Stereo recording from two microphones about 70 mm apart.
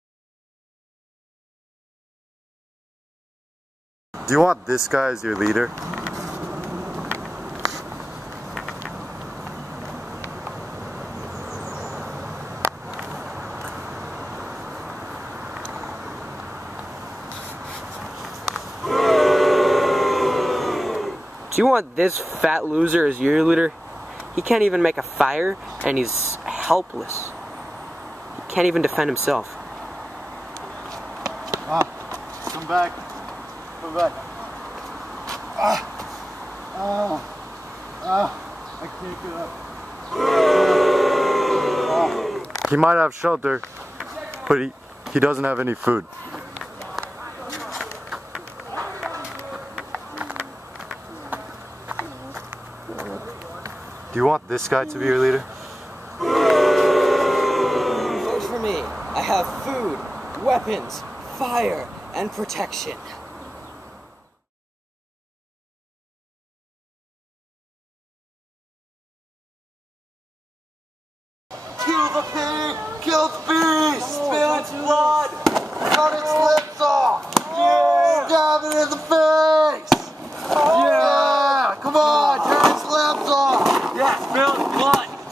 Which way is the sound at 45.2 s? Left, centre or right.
Right.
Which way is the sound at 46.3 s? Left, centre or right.
Centre.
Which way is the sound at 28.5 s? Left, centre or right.
Centre.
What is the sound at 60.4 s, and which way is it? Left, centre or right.
Speech, centre.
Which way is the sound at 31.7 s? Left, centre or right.
Right.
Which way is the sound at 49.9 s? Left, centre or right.
Right.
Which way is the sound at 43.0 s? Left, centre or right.
Centre.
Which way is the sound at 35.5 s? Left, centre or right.
Centre.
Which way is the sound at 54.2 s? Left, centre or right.
Centre.